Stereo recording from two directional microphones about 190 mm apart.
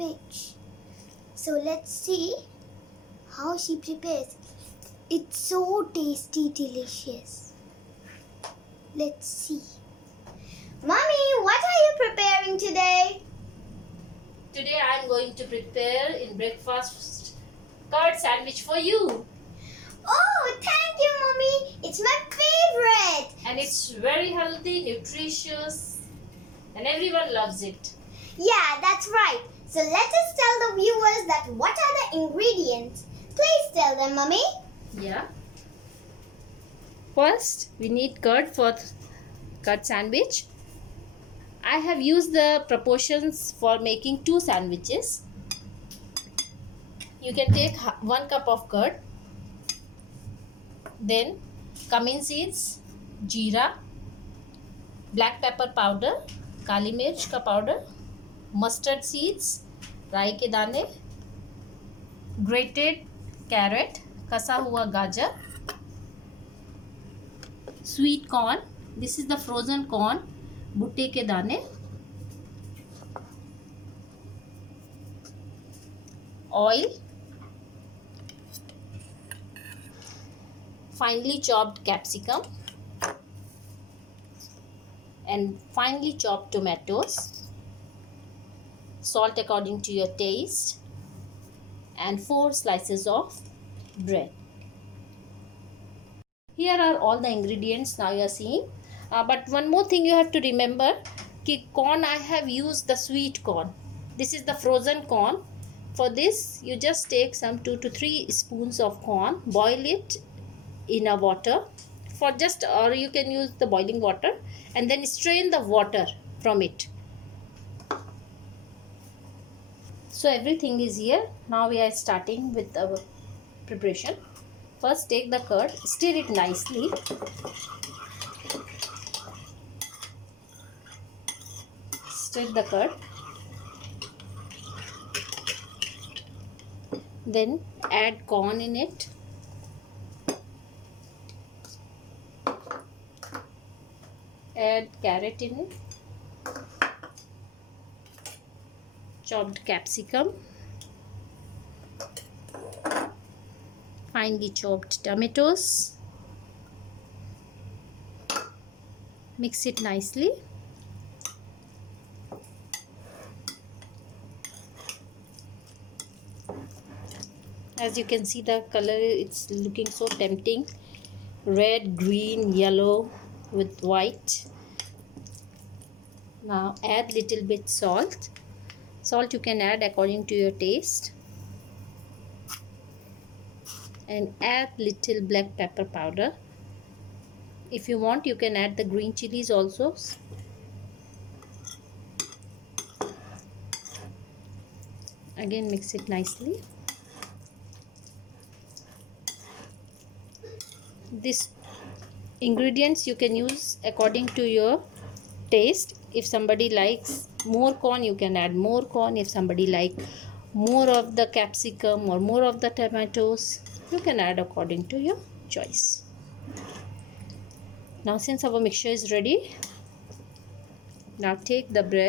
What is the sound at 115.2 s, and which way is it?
A woman's voice, 40° left (ahead or behind).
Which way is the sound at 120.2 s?
45° left (ahead or behind).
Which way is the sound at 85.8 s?
20° left (ahead or behind).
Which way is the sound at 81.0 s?
20° left (ahead or behind).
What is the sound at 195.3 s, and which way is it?
A woman's voice, 45° left (ahead or behind).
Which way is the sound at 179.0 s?
55° left (ahead or behind).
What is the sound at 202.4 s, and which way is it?
Speech, 45° left (ahead or behind).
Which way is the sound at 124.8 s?
45° left (ahead or behind).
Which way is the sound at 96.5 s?
45° left (ahead or behind).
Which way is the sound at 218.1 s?
45° left (ahead or behind).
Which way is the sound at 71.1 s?
20° left (ahead or behind).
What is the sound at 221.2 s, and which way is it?
A woman's voice, 60° left (ahead or behind).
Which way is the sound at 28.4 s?
Centre (ahead or behind).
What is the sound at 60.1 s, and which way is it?
A woman's voice, 30° left (ahead or behind).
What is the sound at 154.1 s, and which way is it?
A woman's voice, 60° left (ahead or behind).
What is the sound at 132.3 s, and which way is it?
A woman's voice, 40° left (ahead or behind).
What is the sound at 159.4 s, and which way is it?
Speech, 55° left (ahead or behind).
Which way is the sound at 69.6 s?
15° left (ahead or behind).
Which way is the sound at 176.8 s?
50° left (ahead or behind).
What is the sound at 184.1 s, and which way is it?
A woman's voice, 45° left (ahead or behind).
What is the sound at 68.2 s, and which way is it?
Speech, 15° left (ahead or behind).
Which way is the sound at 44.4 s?
35° left (ahead or behind).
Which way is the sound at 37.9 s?
55° left (ahead or behind).